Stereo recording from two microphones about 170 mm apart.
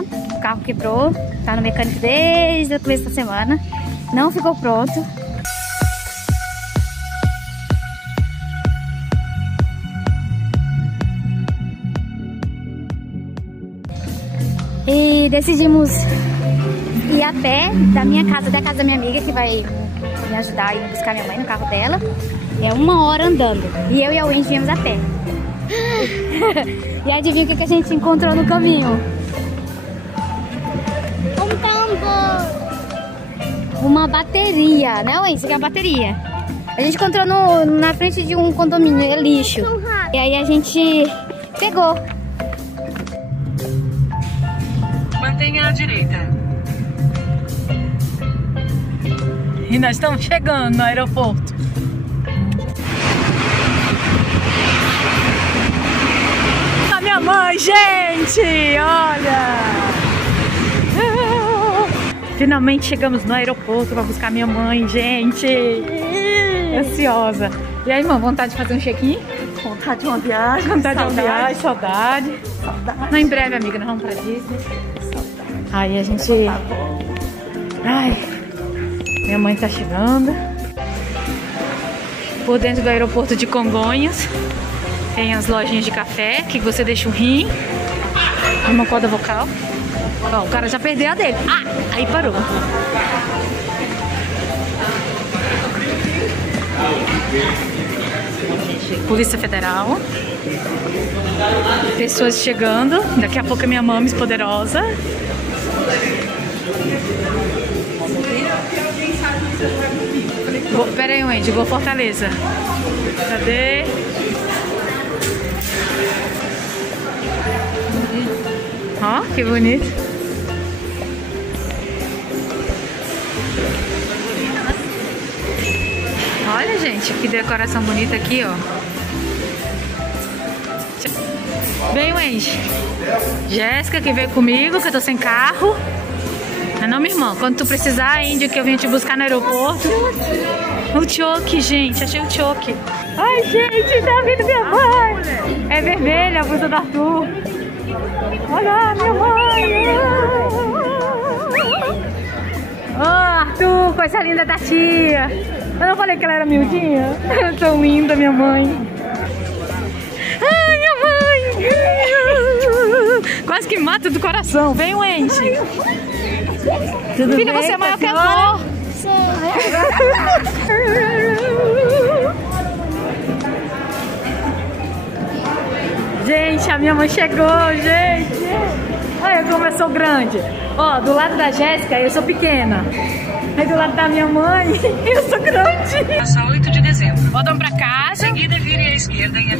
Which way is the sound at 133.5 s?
Centre (ahead or behind).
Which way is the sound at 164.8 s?
35° left (ahead or behind).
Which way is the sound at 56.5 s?
5° right (ahead or behind).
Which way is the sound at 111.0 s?
15° left (ahead or behind).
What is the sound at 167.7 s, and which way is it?
Speech, 30° left (ahead or behind).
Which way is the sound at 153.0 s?
20° left (ahead or behind).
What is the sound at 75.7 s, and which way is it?
Speech, 10° left (ahead or behind).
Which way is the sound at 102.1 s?
10° left (ahead or behind).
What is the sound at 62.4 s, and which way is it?
Speech, 10° left (ahead or behind).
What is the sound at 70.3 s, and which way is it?
A woman's voice, 20° left (ahead or behind).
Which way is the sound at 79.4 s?
15° left (ahead or behind).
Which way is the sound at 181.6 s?
10° right (ahead or behind).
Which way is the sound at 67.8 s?
Centre (ahead or behind).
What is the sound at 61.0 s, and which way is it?
Music, 5° left (ahead or behind).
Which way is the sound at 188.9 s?
90° left.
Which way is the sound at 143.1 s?
10° left (ahead or behind).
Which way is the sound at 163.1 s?
Centre (ahead or behind).